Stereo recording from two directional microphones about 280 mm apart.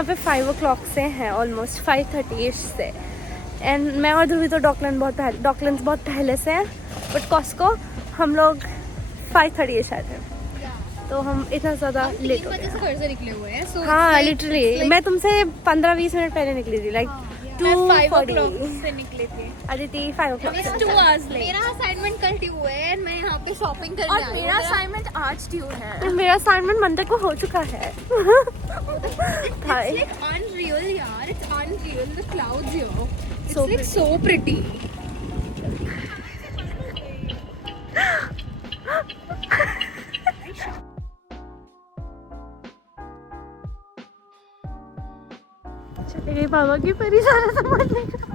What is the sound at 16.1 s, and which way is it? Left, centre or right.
Speech, centre.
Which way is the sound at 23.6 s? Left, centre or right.
Centre.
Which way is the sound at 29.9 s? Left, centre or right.
Right.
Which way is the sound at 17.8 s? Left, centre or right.
Right.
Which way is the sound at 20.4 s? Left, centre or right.
Right.